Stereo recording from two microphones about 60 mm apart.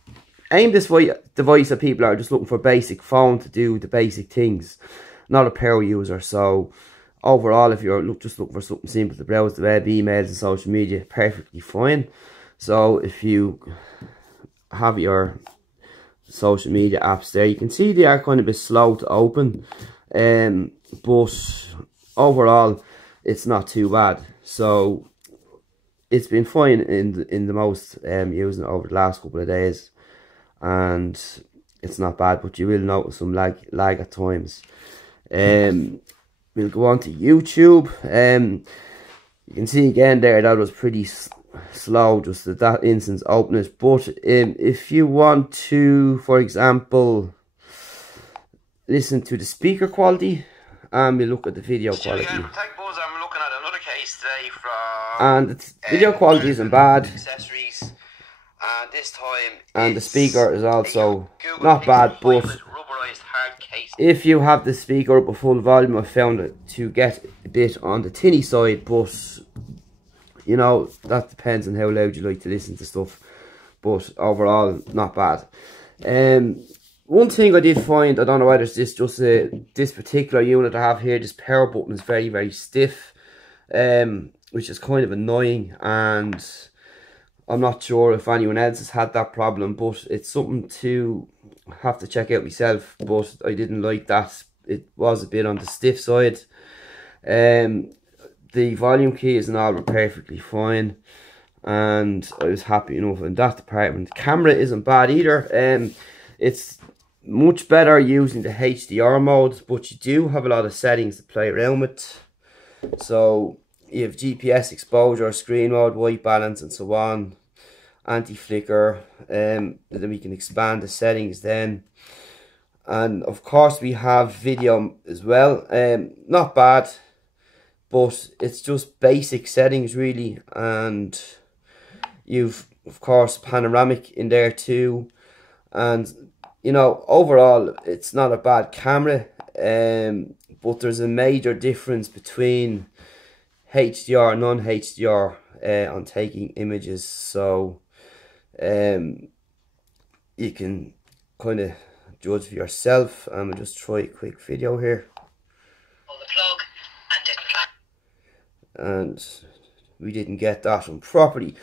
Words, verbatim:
aim this device at people that are just looking for a basic phone to do the basic things, not a power user. So overall, if you're look, just looking for something simple to browse the web, emails and social media, perfectly fine. So if you have your social media apps there, you can see they are kind of a bit slow to open, um, but overall it's not too bad. So it's been fine in the, in the most um, using it over the last couple of days, and it's not bad, but you will notice some lag lag at times. Um, we'll go on to YouTube. Um, you can see again there that was pretty s slow just at that instance opening it. But um, if you want to, for example, listen to the speaker quality, and we look at the video quality. And the video quality isn't bad, and this time and the speaker is also not bad, but if you have the speaker up at full volume, I found it to get a bit on the tinny side, but you know, that depends on how loud you like to listen to stuff. But overall, not bad. Um, one thing I did find, I don't know whether it's this just a, this particular unit I have here, this power button is very, very stiff, um, which is kind of annoying, and I'm not sure if anyone else has had that problem, but it's something to have to check out myself. But I didn't like that, it was a bit on the stiff side. Um, the volume keys and all were perfectly fine, and I was happy enough in that department. The camera isn't bad either. Um, it's much better using the H D R mode, but you do have a lot of settings to play around with. So you have G P S exposure, screen mode, white balance and so on, anti-flicker, um, then we can expand the settings then. And of course we have video as well, um, not bad, but it's just basic settings really. And you've of course panoramic in there too, and you know, overall it's not a bad camera, um, but there's a major difference between H D R and non-H D R uh, on taking images. So um, you can kind of judge for yourself, and we'll just try a quick video here. Pull the plug and didn't and we didn't get that one properly.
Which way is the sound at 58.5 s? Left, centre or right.
Left.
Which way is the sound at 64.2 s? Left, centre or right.
Right.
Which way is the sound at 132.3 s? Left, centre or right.
Centre.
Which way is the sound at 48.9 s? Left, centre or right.
Right.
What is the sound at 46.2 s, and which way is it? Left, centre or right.
Speech, right.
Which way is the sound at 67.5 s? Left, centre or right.
Right.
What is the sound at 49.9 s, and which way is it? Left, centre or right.
Speech, centre.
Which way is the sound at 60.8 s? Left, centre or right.
Left.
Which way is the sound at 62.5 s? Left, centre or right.
Centre.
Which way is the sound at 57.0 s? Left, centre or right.
Left.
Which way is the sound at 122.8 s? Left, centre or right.
Centre.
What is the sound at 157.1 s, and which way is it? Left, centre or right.
Telephone, right.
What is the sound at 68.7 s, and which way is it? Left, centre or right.
Speech, right.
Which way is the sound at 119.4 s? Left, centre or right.
Centre.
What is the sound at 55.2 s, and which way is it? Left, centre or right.
Speech, right.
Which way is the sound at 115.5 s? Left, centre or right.
Centre.